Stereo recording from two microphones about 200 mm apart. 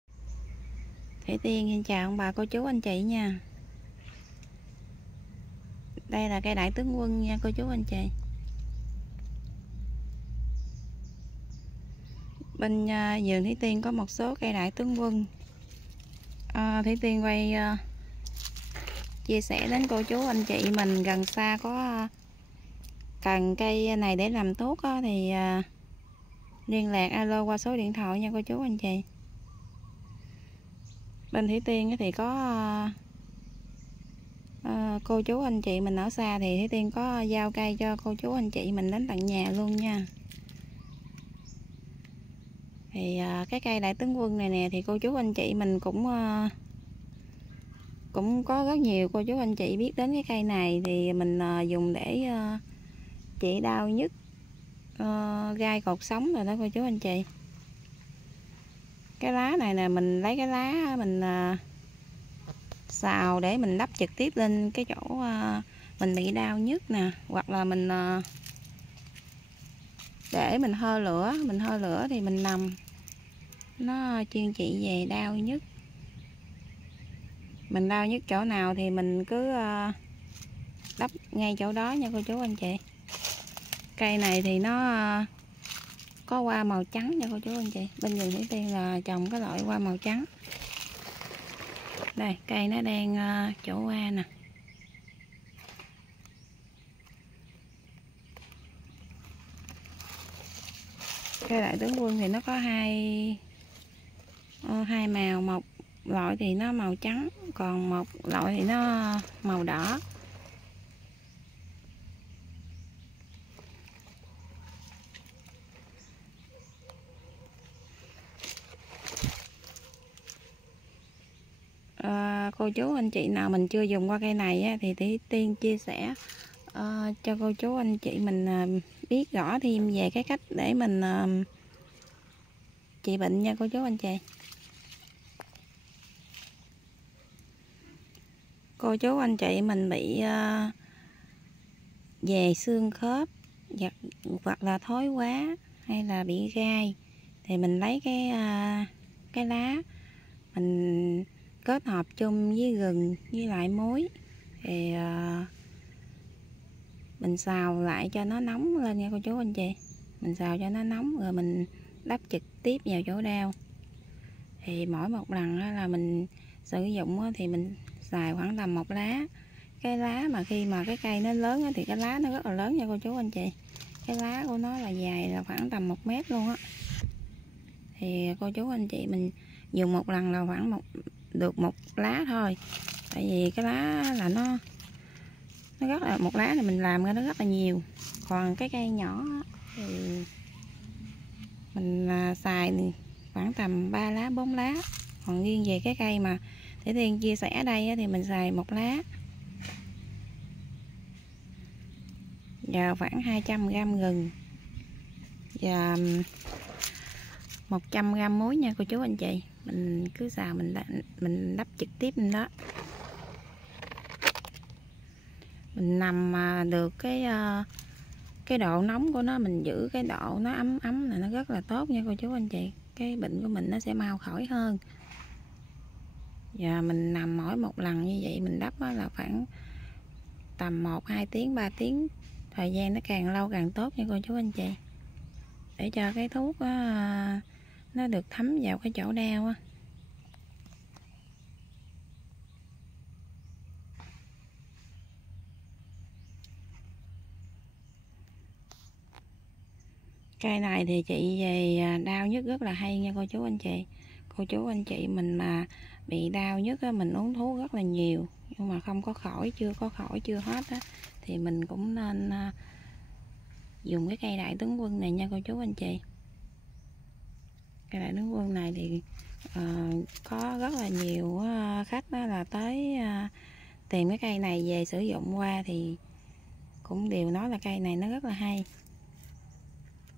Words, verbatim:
Thủy Tiên xin chào ông bà cô chú anh chị nha. Đây là cây đại tướng quân nha cô chú anh chị. Bên uh, vườn Thủy Tiên có một số cây đại tướng quân. uh, Thủy Tiên quay uh, chia sẻ đến cô chú anh chị mình gần xa có uh, cần cây này để làm thuốc uh, thì uh, liên lạc alo qua số điện thoại nha cô chú anh chị. Bên Thủy Tiên thì có uh, uh, cô chú anh chị mình ở xa thì Thủy Tiên có giao cây cho cô chú anh chị mình đến tận nhà luôn nha. Thì uh, cái cây đại tướng quân này nè thì cô chú anh chị mình cũng uh, cũng có rất nhiều cô chú anh chị biết đến cái cây này. Thì mình uh, dùng để uh, trị đau nhức, uh, gai cột sống rồi đó cô chú anh chị. Cái lá này nè, mình lấy cái lá mình uh, xào để mình đắp trực tiếp lên cái chỗ uh, mình bị đau nhức nè, hoặc là mình uh, để mình hơ lửa, mình hơ lửa thì mình nằm, nó chuyên trị về đau nhức. Mình đau nhức chỗ nào thì mình cứ uh, đắp ngay chỗ đó nha cô chú anh chị. Cây này thì nó uh, có hoa màu trắng nha cô chú anh chị. Bên vườn Thủy Tiên là trồng cái loại hoa màu trắng. Đây cây nó đang uh, chỗ hoa nè. Cây đại tướng quân thì nó có hai uh, hai màu, một loại thì nó màu trắng, còn một loại thì nó màu đỏ. À, cô chú anh chị nào mình chưa dùng qua cây này á, thì Thủy Tiên chia sẻ uh, cho cô chú anh chị mình uh, biết rõ thêm về cái cách để mình uh, trị bệnh nha cô chú anh chị. Cô chú anh chị mình bị uh, về xương khớp hoặc, hoặc là thối quá hay là bị gai thì mình lấy cái uh, cái lá mình kết hợp chung với gừng với lại muối thì uh, mình xào lại cho nó nóng lên nha cô chú anh chị. Mình xào cho nó nóng rồi mình đắp trực tiếp vào chỗ đau. Thì mỗi một lần là mình sử dụng thì mình xài khoảng tầm một lá. Cái lá mà khi mà cái cây nó lớn thì cái lá nó rất là lớn nha cô chú anh chị. Cái lá của nó là dài là khoảng tầm một mét luôn á. Thì cô chú anh chị mình dùng một lần là khoảng một được một lá thôi. Tại vì cái lá là nó nó rất là một lá này mình làm ra nó rất là nhiều. Còn cái cây nhỏ thì mình xài khoảng tầm ba lá bốn lá. Còn riêng về cái cây mà Thủy Tiên chia sẻ ở đây thì mình xài một lá và khoảng hai trăm gam gừng và một trăm gam muối nha cô chú anh chị. Mình cứ xào mình mình đắp trực tiếp lên đó. Mình nằm mà được cái cái độ nóng của nó, mình giữ cái độ nó ấm ấm là nó rất là tốt nha cô chú anh chị. Cái bệnh của mình nó sẽ mau khỏi hơn. Và mình nằm mỗi một lần như vậy mình đắp là khoảng tầm một hai tiếng ba tiếng. Thời gian nó càng lâu càng tốt nha cô chú anh chị. Để cho cái thuốc đó, nó được thấm vào cái chỗ đau á. Cây này thì chị về đau nhức rất là hay nha cô chú anh chị. Cô chú anh chị mình mà bị đau nhức á, mình uống thuốc rất là nhiều nhưng mà không có khỏi, chưa có khỏi, chưa hết á, thì mình cũng nên uh, dùng cái cây đại tướng quân này nha cô chú anh chị. Cây đại tướng quân này thì uh, có rất là nhiều uh, khách đó là tới uh, tìm cái cây này về sử dụng qua thì cũng đều nói là cây này nó rất là hay.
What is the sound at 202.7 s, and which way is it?
Speech, 5° right (ahead or behind).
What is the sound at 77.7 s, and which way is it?
Speech, centre (ahead or behind).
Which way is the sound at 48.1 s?
Centre (ahead or behind).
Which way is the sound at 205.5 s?
20° right (ahead or behind).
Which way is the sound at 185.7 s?
10° right (ahead or behind).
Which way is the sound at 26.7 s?
Centre (ahead or behind).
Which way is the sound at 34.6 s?
Centre (ahead or behind).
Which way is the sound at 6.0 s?
Centre (ahead or behind).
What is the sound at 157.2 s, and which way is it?
A woman's voice, centre (ahead or behind).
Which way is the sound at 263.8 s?
Centre (ahead or behind).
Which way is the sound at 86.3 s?
Centre (ahead or behind).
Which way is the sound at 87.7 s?
15° left (ahead or behind).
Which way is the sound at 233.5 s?
Centre (ahead or behind).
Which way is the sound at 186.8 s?
5° right (ahead or behind).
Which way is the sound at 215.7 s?
5° right (ahead or behind).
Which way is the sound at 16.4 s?
5° right (ahead or behind).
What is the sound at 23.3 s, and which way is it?
Speech, centre (ahead or behind).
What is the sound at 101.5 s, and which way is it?
Speech, 5° left (ahead or behind).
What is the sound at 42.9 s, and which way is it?
Speech, centre (ahead or behind).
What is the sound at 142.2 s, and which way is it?
A woman's voice, centre (ahead or behind).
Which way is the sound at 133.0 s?
Centre (ahead or behind).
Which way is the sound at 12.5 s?
Centre (ahead or behind).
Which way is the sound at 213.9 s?
5° left (ahead or behind).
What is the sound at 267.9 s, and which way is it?
Speech, 5° right (ahead or behind).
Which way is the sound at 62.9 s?
Centre (ahead or behind).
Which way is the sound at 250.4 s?
Centre (ahead or behind).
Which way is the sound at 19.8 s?
Centre (ahead or behind).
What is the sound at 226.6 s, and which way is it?
Speech, centre (ahead or behind).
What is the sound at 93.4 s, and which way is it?
Speech, 5° right (ahead or behind).